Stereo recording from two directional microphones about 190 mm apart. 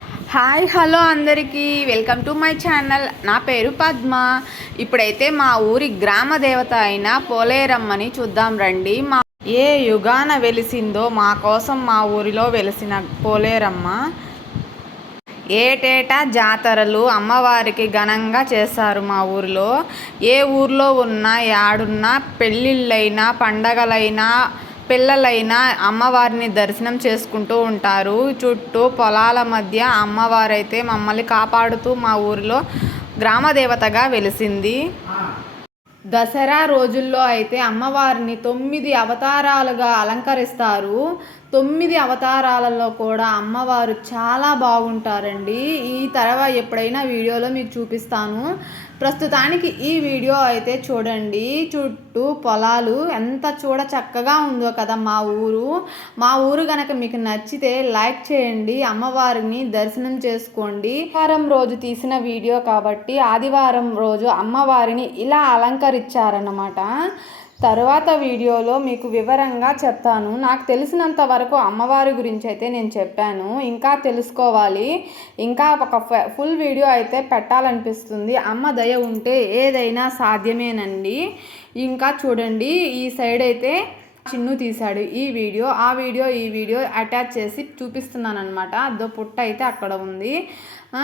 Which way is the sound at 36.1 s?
5° right (ahead or behind).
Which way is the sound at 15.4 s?
Centre (ahead or behind).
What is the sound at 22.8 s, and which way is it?
A woman's voice, 5° left (ahead or behind).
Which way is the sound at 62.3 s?
10° right (ahead or behind).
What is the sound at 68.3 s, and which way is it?
A woman's voice, 5° right (ahead or behind).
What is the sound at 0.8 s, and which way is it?
A woman's voice, centre (ahead or behind).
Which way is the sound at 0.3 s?
20° right (ahead or behind).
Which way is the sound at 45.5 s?
10° right (ahead or behind).